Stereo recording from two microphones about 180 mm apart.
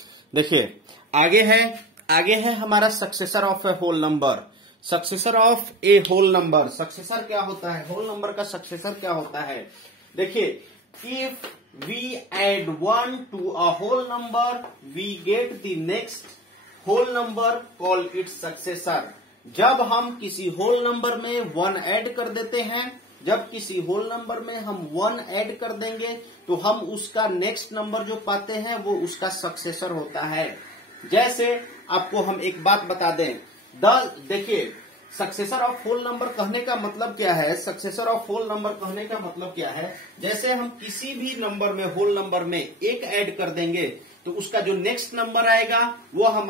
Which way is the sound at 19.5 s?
25° left (ahead or behind).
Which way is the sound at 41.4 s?
50° right (ahead or behind).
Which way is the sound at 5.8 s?
70° right (ahead or behind).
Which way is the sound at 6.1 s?
60° right (ahead or behind).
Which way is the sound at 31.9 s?
35° left (ahead or behind).